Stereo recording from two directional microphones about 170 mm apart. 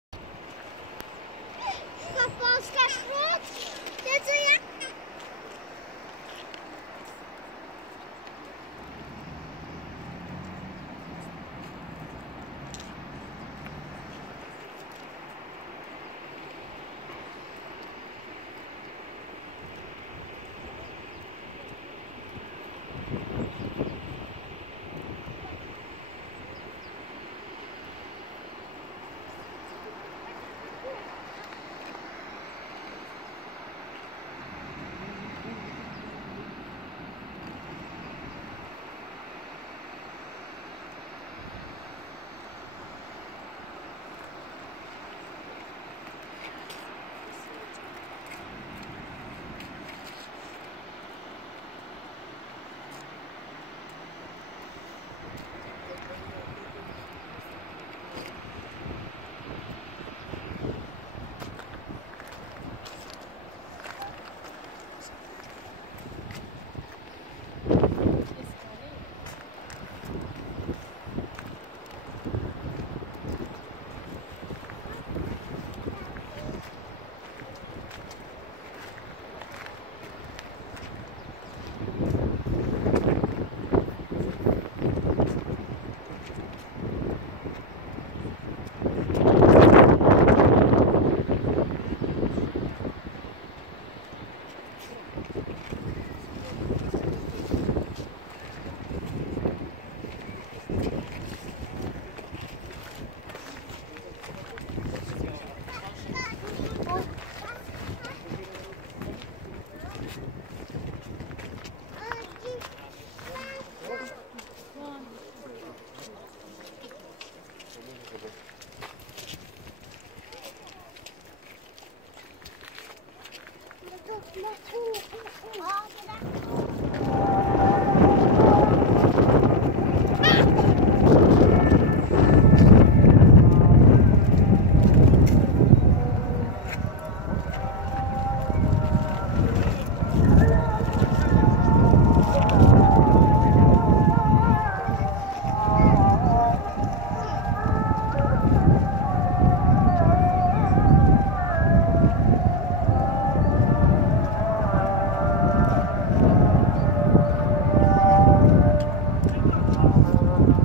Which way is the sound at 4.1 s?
50° right (ahead or behind).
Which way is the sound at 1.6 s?
45° right (ahead or behind).